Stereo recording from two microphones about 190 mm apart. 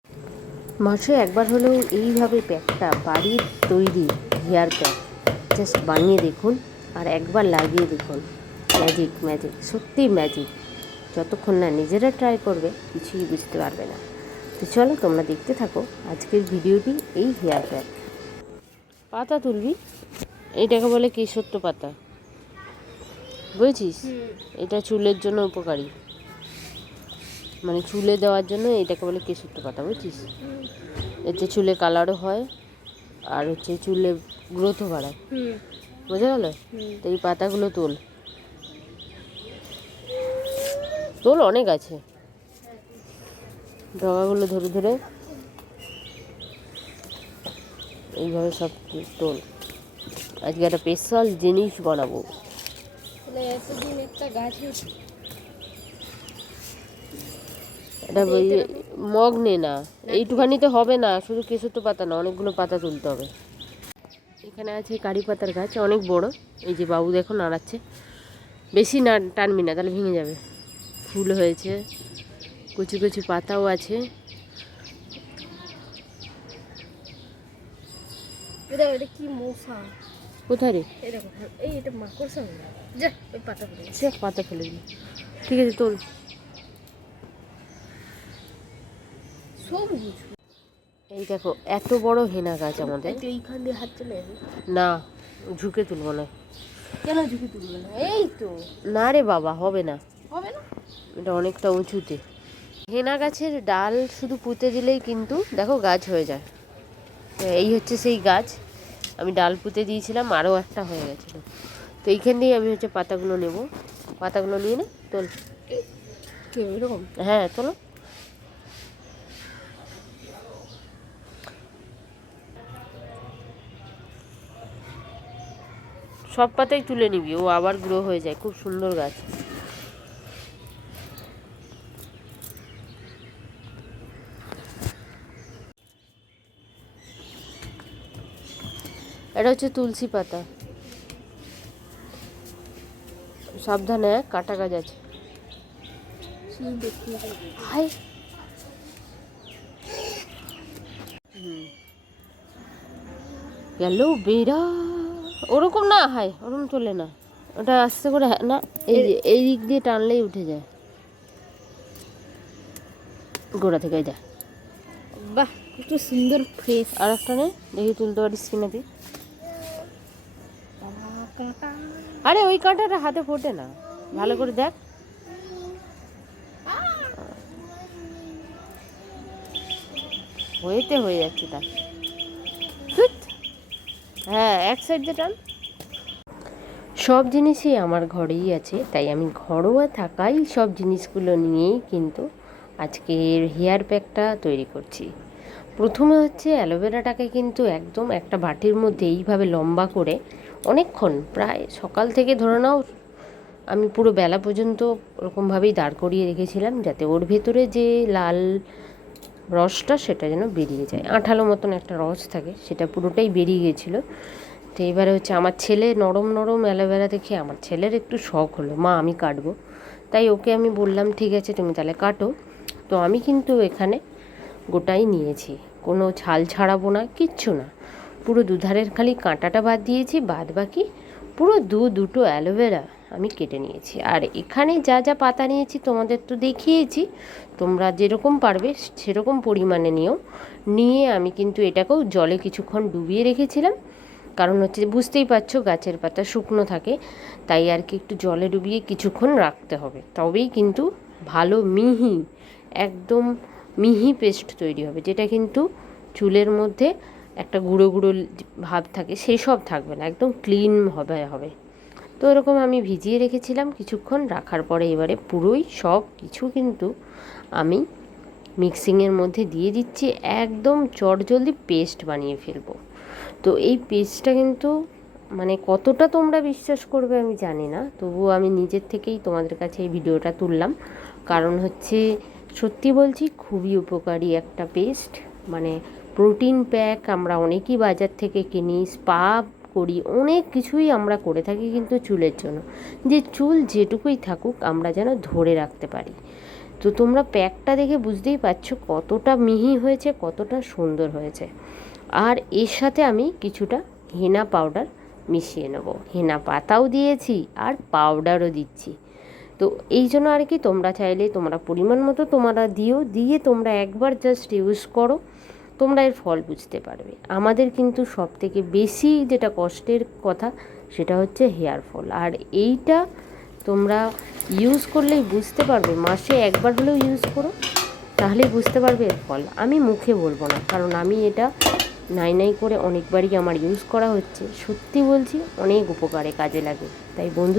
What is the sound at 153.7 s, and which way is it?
Speech, 5° right (ahead or behind).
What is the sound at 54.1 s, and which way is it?
Speech, 50° left (ahead or behind).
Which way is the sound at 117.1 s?
5° left (ahead or behind).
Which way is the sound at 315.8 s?
Centre (ahead or behind).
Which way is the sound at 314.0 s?
5° right (ahead or behind).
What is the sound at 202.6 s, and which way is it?
A woman's voice, centre (ahead or behind).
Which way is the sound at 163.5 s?
5° right (ahead or behind).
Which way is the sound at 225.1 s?
Centre (ahead or behind).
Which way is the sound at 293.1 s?
10° right (ahead or behind).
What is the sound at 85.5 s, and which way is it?
Speech, 10° right (ahead or behind).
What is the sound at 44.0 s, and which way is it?
Speech, 5° right (ahead or behind).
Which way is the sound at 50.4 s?
5° right (ahead or behind).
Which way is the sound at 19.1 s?
5° left (ahead or behind).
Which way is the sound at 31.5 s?
5° left (ahead or behind).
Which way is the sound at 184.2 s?
10° right (ahead or behind).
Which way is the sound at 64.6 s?
5° right (ahead or behind).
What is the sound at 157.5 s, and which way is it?
Speech, 10° right (ahead or behind).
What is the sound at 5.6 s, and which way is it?
Speech, 5° left (ahead or behind).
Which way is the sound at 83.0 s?
55° right (ahead or behind).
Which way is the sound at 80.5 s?
30° right (ahead or behind).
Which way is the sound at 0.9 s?
10° left (ahead or behind).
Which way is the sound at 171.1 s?
45° right (ahead or behind).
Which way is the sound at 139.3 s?
Centre (ahead or behind).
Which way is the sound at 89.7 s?
45° right (ahead or behind).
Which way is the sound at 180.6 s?
10° right (ahead or behind).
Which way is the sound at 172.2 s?
15° right (ahead or behind).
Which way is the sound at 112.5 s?
Centre (ahead or behind).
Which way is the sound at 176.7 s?
30° right (ahead or behind).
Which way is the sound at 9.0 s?
5° left (ahead or behind).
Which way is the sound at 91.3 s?
Centre (ahead or behind).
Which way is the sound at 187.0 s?
Centre (ahead or behind).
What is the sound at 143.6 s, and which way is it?
A woman's voice, 10° left (ahead or behind).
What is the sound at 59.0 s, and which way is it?
Speech, centre (ahead or behind).